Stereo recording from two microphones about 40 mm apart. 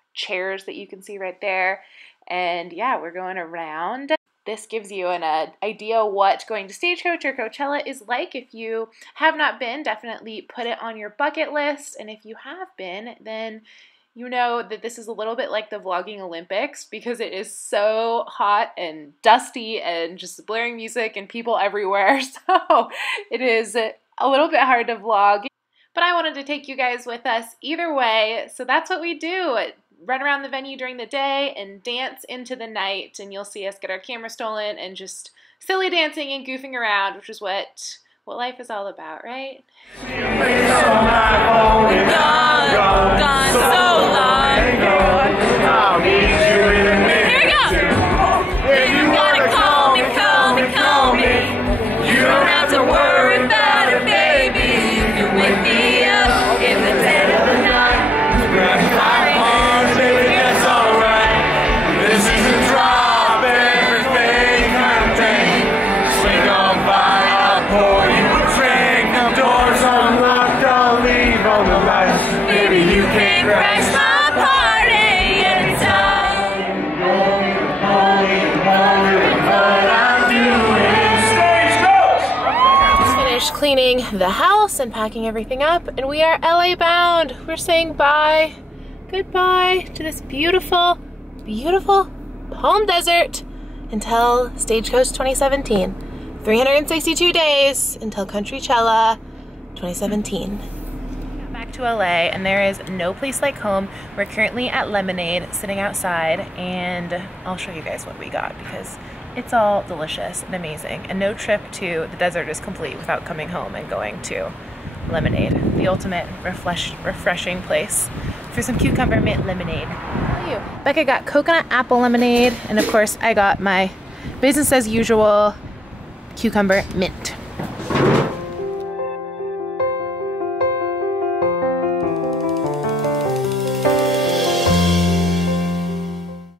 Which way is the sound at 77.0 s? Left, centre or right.
Right.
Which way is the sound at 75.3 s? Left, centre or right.
Centre.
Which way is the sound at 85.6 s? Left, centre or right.
Centre.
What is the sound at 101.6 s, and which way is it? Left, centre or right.
Speech, centre.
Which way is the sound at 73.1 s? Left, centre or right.
Centre.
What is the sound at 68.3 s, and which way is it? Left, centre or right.
Music, right.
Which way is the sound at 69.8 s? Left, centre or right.
Left.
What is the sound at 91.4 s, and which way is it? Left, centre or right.
Speech, centre.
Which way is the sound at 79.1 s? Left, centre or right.
Right.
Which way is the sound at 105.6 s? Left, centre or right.
Centre.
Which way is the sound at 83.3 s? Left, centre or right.
Centre.